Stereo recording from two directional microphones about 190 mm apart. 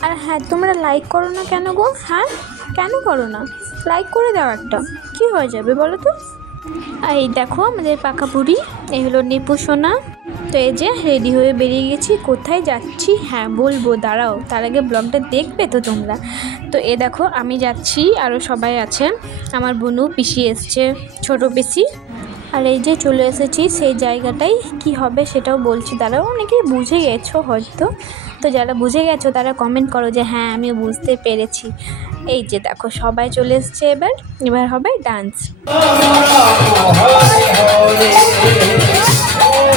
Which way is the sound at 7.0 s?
30° right (ahead or behind).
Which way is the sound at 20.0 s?
30° right (ahead or behind).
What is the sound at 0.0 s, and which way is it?
A woman's voice, 25° right (ahead or behind).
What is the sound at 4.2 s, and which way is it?
A woman's voice, 20° right (ahead or behind).